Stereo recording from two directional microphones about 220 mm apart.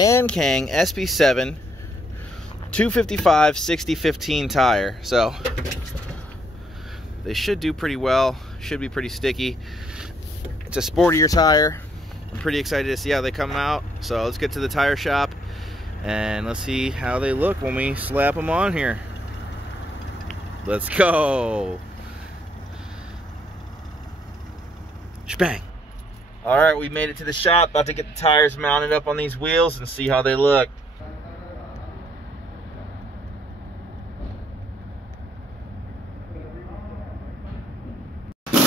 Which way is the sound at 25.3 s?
5° right (ahead or behind).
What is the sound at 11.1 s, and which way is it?
Speech, 15° left (ahead or behind).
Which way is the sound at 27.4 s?
30° left (ahead or behind).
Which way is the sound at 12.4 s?
Centre (ahead or behind).